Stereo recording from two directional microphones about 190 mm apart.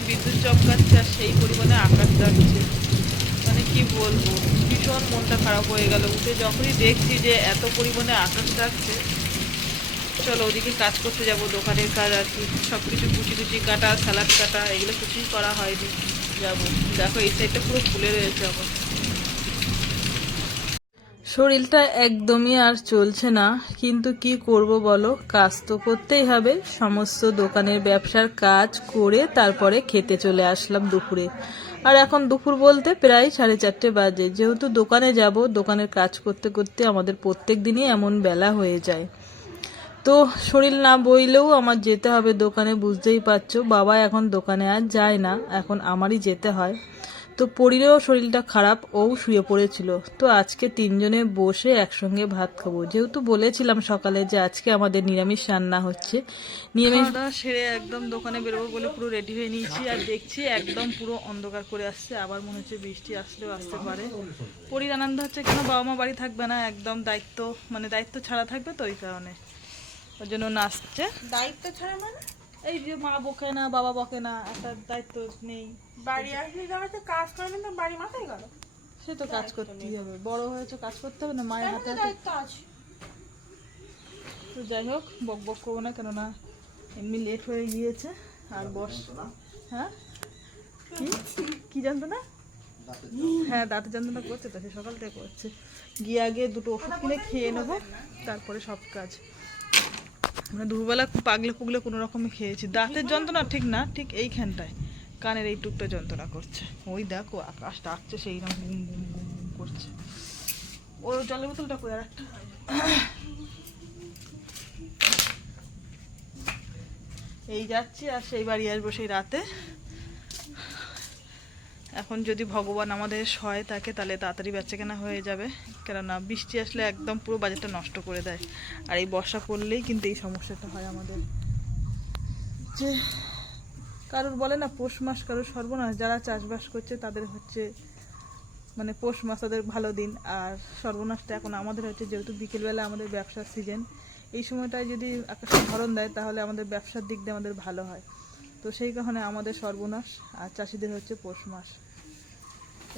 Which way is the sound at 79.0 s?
25° right (ahead or behind).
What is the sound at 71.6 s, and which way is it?
Speech, 55° left (ahead or behind).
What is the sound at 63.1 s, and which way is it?
Speech, 15° left (ahead or behind).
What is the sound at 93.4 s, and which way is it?
Speech, 15° right (ahead or behind).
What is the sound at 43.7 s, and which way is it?
Speech, 25° left (ahead or behind).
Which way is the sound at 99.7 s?
40° left (ahead or behind).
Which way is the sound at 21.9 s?
20° left (ahead or behind).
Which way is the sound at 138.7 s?
15° right (ahead or behind).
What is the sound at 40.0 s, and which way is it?
Speech, 20° left (ahead or behind).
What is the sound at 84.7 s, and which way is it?
Speech, 25° right (ahead or behind).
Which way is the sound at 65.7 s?
10° left (ahead or behind).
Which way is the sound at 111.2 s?
5° left (ahead or behind).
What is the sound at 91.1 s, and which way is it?
Speech, 25° left (ahead or behind).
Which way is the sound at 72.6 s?
45° right (ahead or behind).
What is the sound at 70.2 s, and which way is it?
Speech, 5° right (ahead or behind).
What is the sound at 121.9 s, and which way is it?
Speech, centre (ahead or behind).